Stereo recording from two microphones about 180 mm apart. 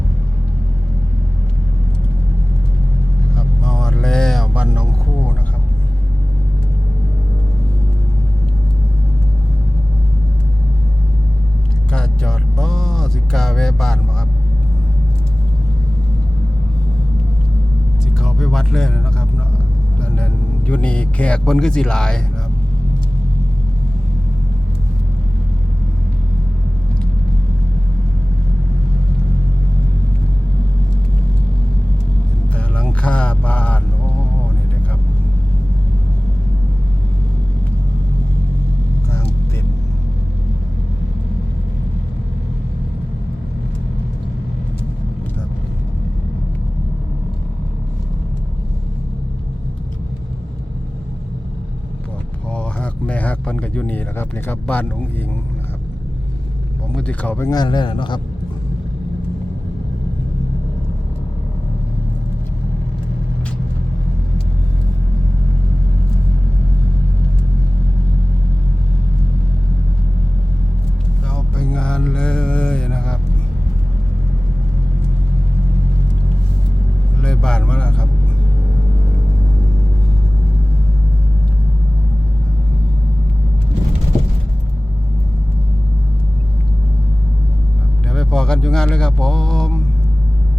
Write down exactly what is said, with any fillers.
ครับมาวันแล้วบ้านหนองคู่นะครับสิกล้าจอดบ่สิกล้าแวะบ้านบ่ครับสิเข้าไปวัดเลยนะครับเนาะตอนนั้นอยู่นี่แขกคนก็สิหลายนะครับแต่หลังคาบ้านโอ้นี่นะครับกลางเต็นท์ครับพอฮักแม่ฮักพันกับยูนี่นะครับนี่ครับบ้านองค์อิงนะครับผมก็จะเข้าไปงานแล้วนะครับเราไปงานเลยนะครับเลยบ้านมาแล้วครับพอกันอยู่งานเลยครับผม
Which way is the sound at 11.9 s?
5° left (ahead or behind).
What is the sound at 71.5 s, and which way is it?
Mantra, 5° left (ahead or behind).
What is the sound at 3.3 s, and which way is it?
Vehicle, 5° left (ahead or behind).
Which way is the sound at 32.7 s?
5° left (ahead or behind).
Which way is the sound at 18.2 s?
Centre (ahead or behind).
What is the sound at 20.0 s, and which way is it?
Vehicle, 10° left (ahead or behind).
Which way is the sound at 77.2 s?
5° left (ahead or behind).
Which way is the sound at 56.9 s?
5° left (ahead or behind).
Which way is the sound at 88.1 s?
5° left (ahead or behind).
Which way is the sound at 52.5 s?
5° left (ahead or behind).